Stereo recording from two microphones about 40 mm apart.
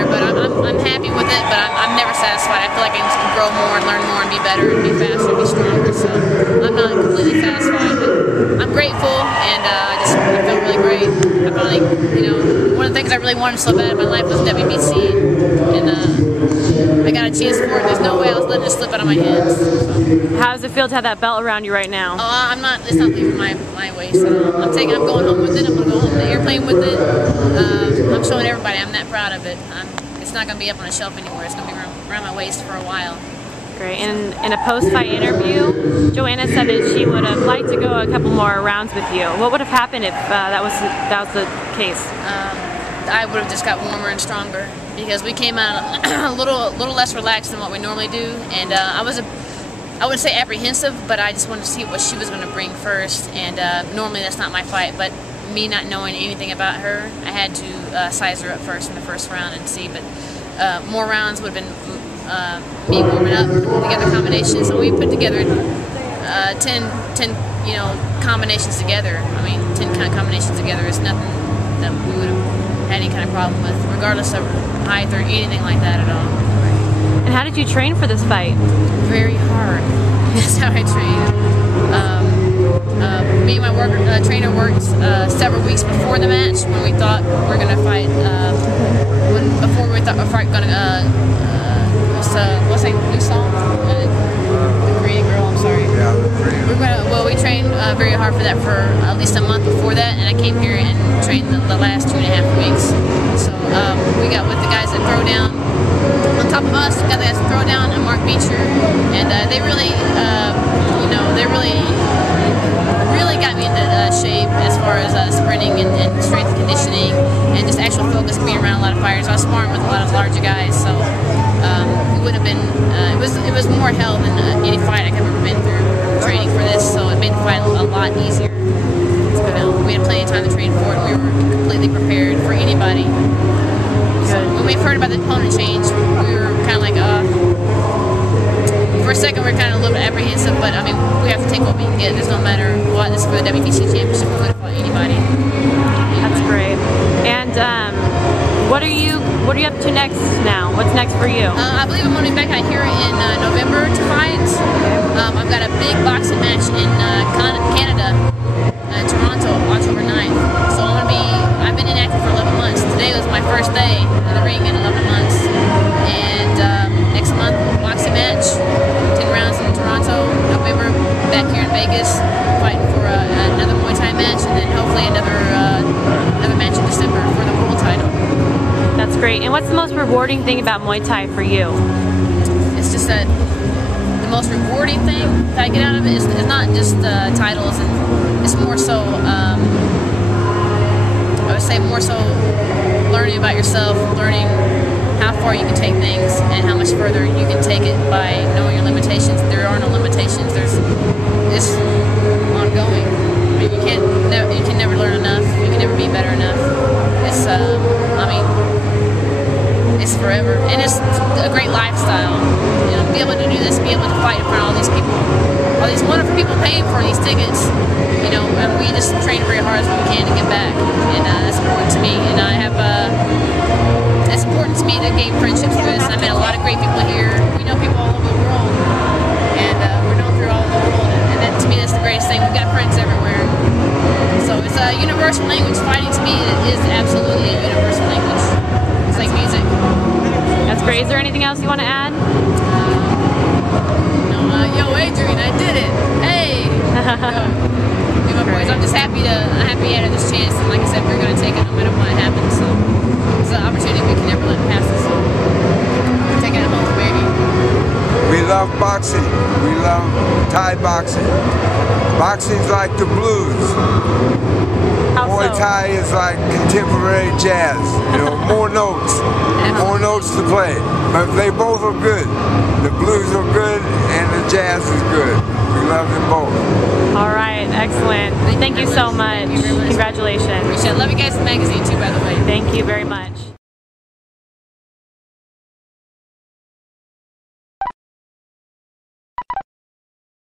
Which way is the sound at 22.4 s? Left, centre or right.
Centre.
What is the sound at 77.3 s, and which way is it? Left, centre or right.
A woman's voice, centre.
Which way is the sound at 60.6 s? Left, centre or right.
Centre.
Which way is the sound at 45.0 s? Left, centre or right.
Centre.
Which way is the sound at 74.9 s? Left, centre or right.
Centre.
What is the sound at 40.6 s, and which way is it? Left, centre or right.
Speech, left.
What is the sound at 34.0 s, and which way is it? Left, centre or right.
Speech, centre.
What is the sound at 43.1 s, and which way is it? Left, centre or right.
Speech, centre.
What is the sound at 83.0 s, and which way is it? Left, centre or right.
Speech, centre.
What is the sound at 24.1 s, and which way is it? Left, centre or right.
Speech, centre.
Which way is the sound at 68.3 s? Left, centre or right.
Centre.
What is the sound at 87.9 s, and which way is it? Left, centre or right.
A woman's voice, left.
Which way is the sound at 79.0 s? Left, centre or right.
Centre.